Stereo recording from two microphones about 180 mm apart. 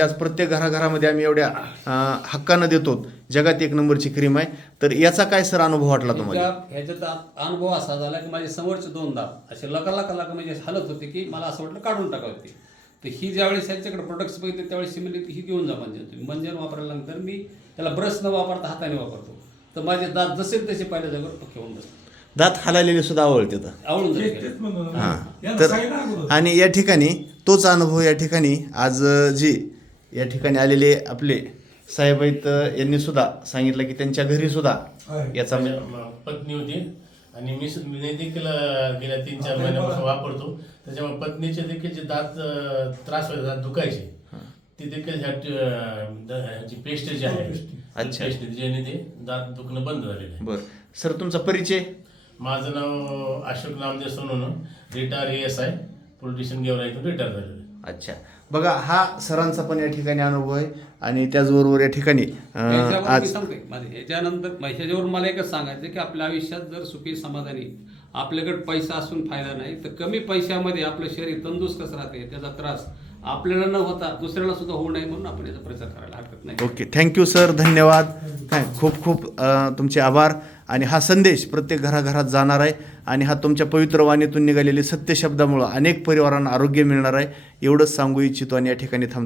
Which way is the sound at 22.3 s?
10° right (ahead or behind).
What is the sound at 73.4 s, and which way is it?
A man's voice, centre (ahead or behind).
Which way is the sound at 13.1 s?
15° right (ahead or behind).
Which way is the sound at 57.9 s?
10° right (ahead or behind).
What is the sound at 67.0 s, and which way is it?
A man's voice, centre (ahead or behind).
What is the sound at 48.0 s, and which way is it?
A man's voice, 5° right (ahead or behind).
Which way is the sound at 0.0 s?
10° right (ahead or behind).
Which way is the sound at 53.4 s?
Centre (ahead or behind).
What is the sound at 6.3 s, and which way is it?
Speech, 20° right (ahead or behind).